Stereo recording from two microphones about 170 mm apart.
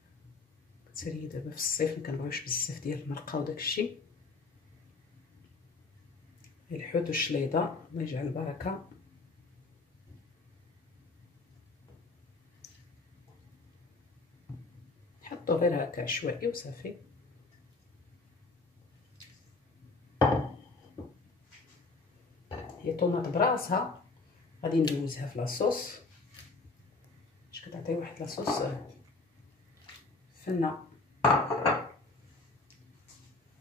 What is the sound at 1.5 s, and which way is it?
Speech, 55° left (ahead or behind).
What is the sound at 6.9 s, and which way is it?
Speech, 55° left (ahead or behind).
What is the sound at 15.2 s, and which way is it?
Speech, 55° left (ahead or behind).